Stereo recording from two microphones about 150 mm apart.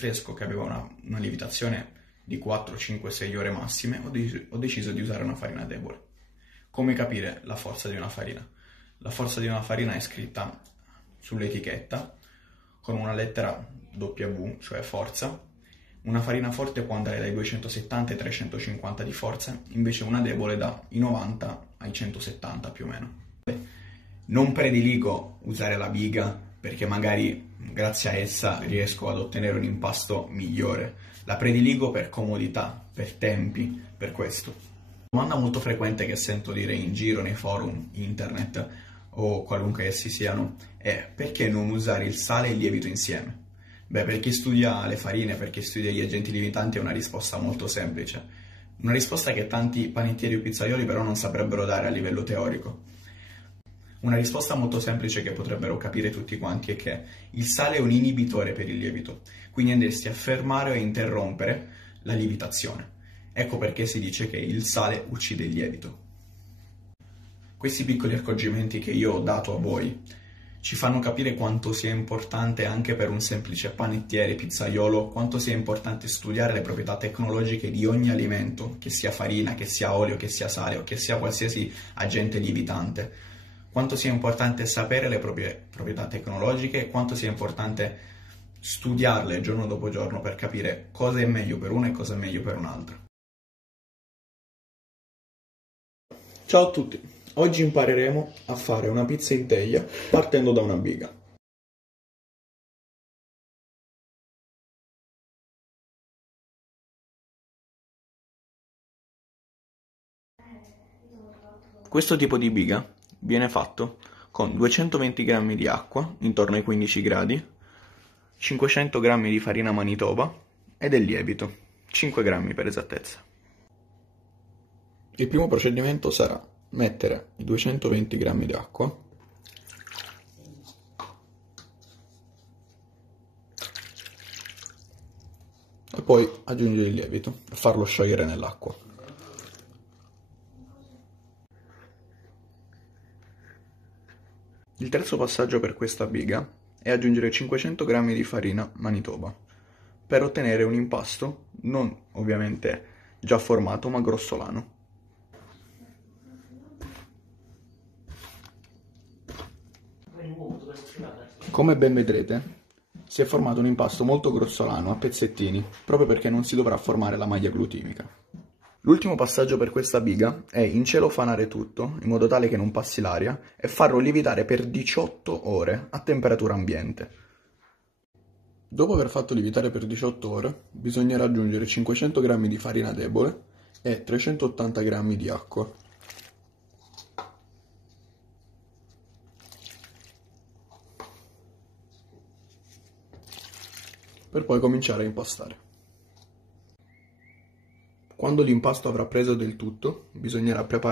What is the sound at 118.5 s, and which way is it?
Speech, 5° left (ahead or behind).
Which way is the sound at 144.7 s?
5° left (ahead or behind).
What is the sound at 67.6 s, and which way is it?
Speech, 20° left (ahead or behind).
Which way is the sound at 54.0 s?
20° left (ahead or behind).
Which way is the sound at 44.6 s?
20° left (ahead or behind).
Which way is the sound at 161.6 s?
40° right (ahead or behind).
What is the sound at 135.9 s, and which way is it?
Speech, 40° right (ahead or behind).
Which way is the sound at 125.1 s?
45° right (ahead or behind).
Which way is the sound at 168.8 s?
25° right (ahead or behind).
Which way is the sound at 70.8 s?
20° left (ahead or behind).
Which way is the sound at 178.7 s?
35° right (ahead or behind).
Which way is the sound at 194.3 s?
35° right (ahead or behind).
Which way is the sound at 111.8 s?
25° left (ahead or behind).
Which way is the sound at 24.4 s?
15° left (ahead or behind).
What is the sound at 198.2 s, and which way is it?
Speech, 40° right (ahead or behind).